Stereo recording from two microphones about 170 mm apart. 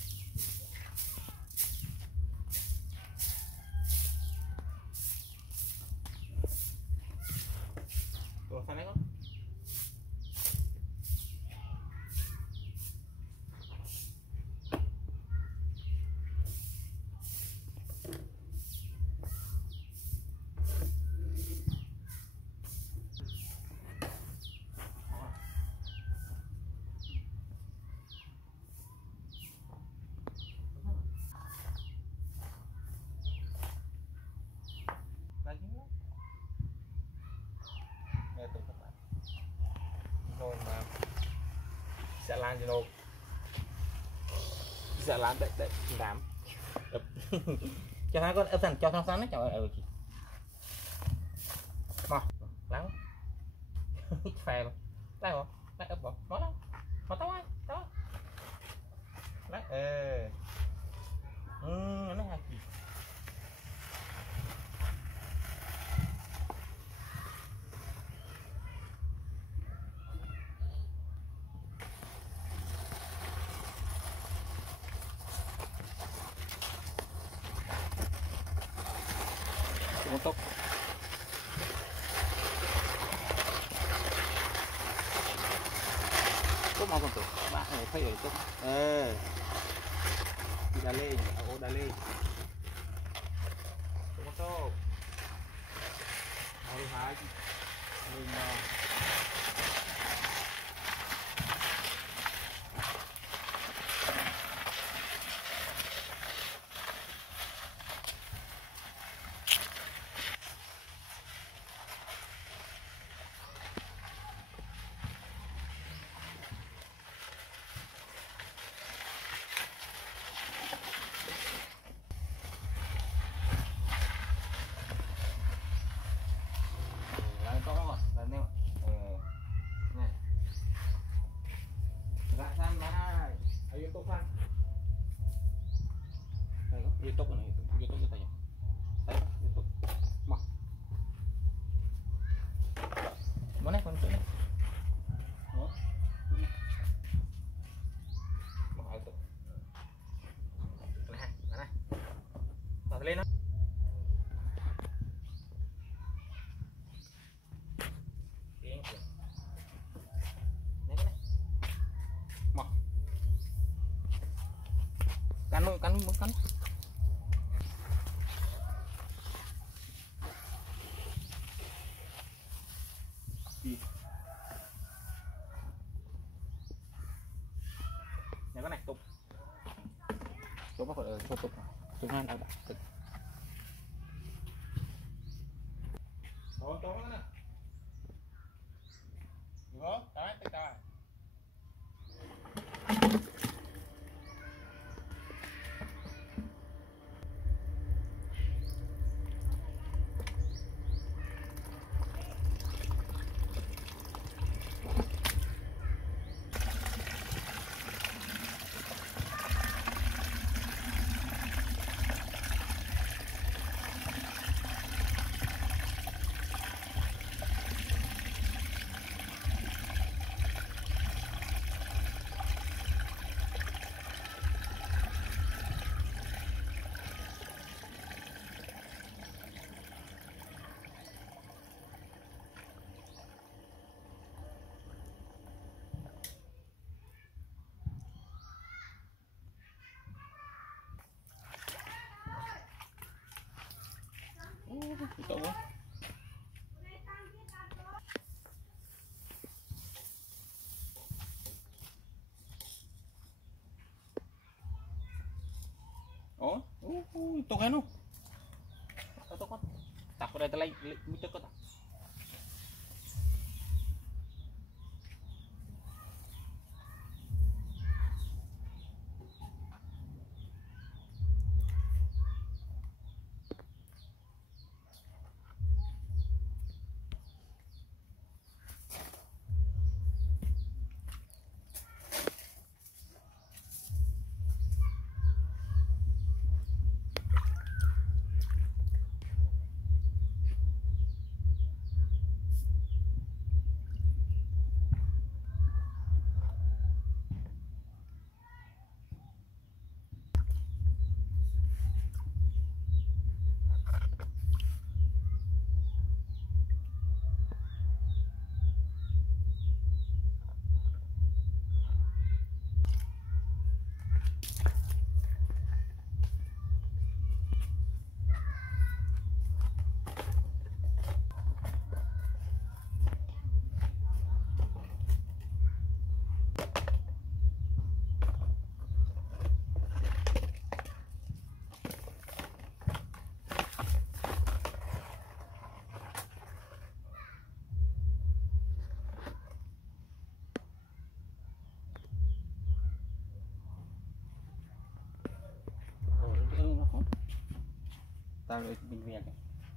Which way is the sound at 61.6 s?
10° right (ahead or behind).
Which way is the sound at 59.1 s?
10° right (ahead or behind).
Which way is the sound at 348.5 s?
25° left (ahead or behind).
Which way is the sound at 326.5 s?
Centre (ahead or behind).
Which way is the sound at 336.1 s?
5° right (ahead or behind).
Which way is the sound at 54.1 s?
15° right (ahead or behind).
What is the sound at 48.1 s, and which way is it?
Speech, 10° right (ahead or behind).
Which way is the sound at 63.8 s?
Centre (ahead or behind).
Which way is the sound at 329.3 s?
Centre (ahead or behind).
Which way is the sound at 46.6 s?
5° right (ahead or behind).